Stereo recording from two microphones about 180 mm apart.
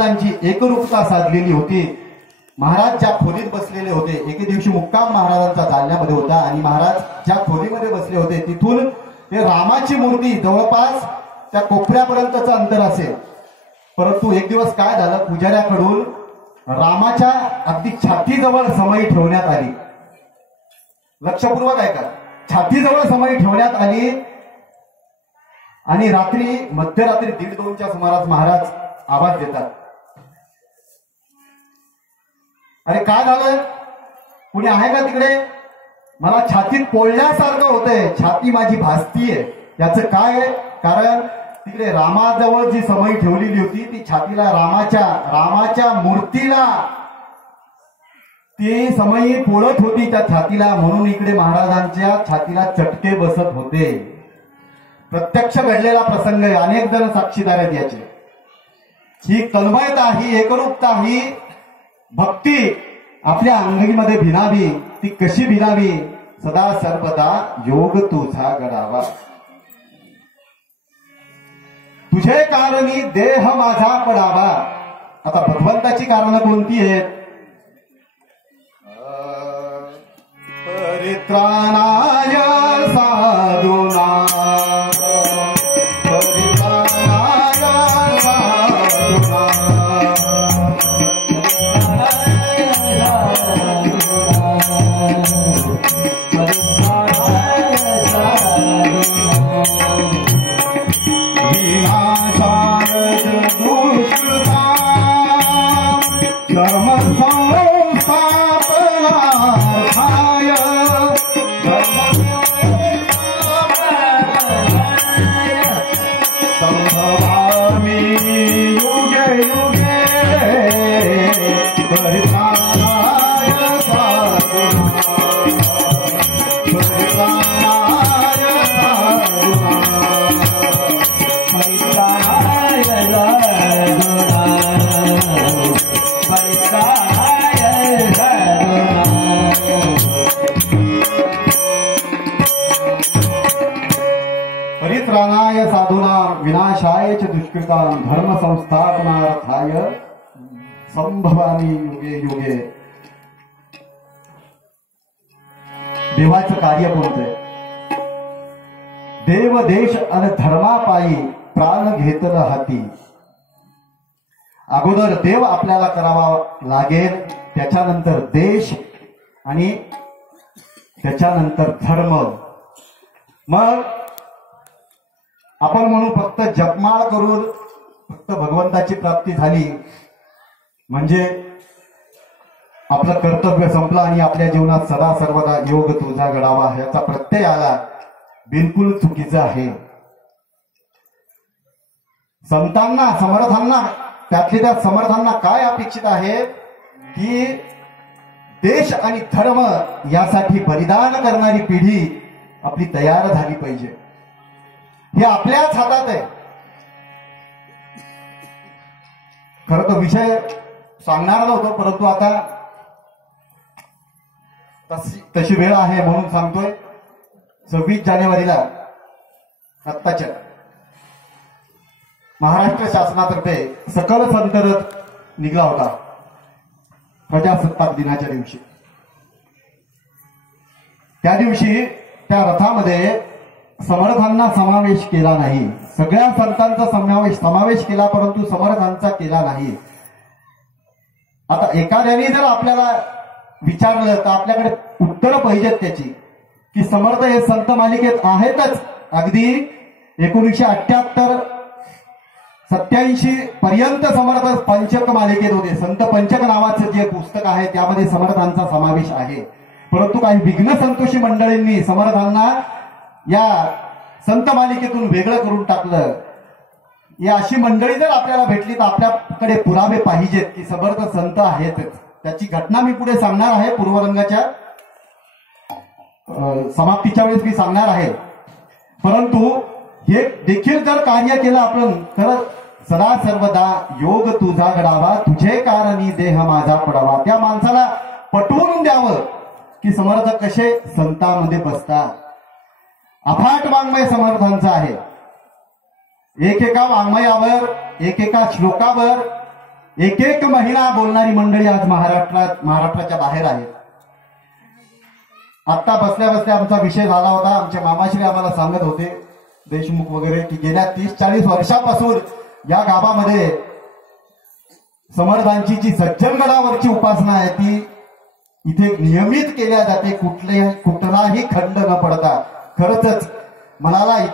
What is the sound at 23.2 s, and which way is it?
A man's voice, 60° left (ahead or behind).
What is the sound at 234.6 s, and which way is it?
Speech, 60° left (ahead or behind).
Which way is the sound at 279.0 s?
65° left (ahead or behind).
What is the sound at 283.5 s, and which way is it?
A man's voice, 65° left (ahead or behind).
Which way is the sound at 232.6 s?
65° left (ahead or behind).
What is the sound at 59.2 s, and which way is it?
A man's voice, 60° left (ahead or behind).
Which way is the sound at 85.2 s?
60° left (ahead or behind).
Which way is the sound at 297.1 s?
70° left (ahead or behind).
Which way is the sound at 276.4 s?
60° left (ahead or behind).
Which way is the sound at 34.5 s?
55° left (ahead or behind).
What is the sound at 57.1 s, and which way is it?
A man's voice, 65° left (ahead or behind).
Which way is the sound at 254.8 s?
65° left (ahead or behind).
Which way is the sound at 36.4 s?
55° left (ahead or behind).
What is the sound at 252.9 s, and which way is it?
A man's voice, 60° left (ahead or behind).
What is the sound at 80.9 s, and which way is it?
Music, 60° left (ahead or behind).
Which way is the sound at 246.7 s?
60° left (ahead or behind).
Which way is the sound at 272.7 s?
60° left (ahead or behind).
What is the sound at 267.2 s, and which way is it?
Speech, 65° left (ahead or behind).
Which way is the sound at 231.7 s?
65° left (ahead or behind).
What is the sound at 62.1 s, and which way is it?
A man's voice, 55° left (ahead or behind).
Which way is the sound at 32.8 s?
55° left (ahead or behind).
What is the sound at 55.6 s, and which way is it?
A man's voice, 55° left (ahead or behind).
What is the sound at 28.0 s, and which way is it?
A man's voice, 60° left (ahead or behind).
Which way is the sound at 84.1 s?
60° left (ahead or behind).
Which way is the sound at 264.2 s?
60° left (ahead or behind).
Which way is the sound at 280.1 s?
60° left (ahead or behind).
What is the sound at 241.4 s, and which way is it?
A man's voice, 65° left (ahead or behind).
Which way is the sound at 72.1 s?
60° left (ahead or behind).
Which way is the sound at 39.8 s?
55° left (ahead or behind).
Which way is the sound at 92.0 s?
60° left (ahead or behind).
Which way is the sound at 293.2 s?
65° left (ahead or behind).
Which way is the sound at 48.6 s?
60° left (ahead or behind).